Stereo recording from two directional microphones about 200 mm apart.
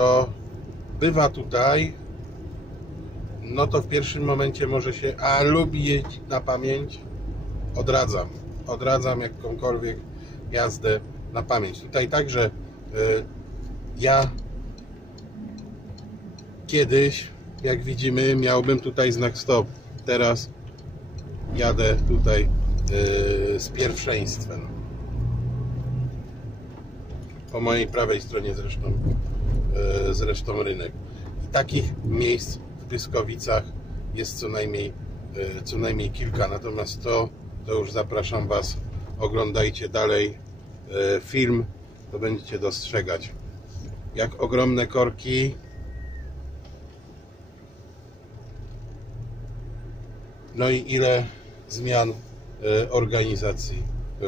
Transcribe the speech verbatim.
bywa tutaj, no to w pierwszym momencie może się, a lubi jeździć na pamięć, odradzam. Odradzam jakąkolwiek jazdę na pamięć. Tutaj także y, ja kiedyś, jak widzimy, miałbym tutaj znak stop. Teraz jadę tutaj y, z pierwszeństwem. Po mojej prawej stronie zresztą, y, zresztą rynek. I takich miejsc w Pyskowicach jest co najmniej, y, co najmniej kilka. Natomiast to, to już zapraszam Was, oglądajcie dalej y, film, to będziecie dostrzegać, jak ogromne korki no i ile zmian y, organizacji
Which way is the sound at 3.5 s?
25° left (ahead or behind).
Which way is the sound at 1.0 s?
25° left (ahead or behind).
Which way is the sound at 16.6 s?
30° left (ahead or behind).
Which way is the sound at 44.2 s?
20° left (ahead or behind).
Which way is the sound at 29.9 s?
25° left (ahead or behind).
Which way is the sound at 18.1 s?
25° left (ahead or behind).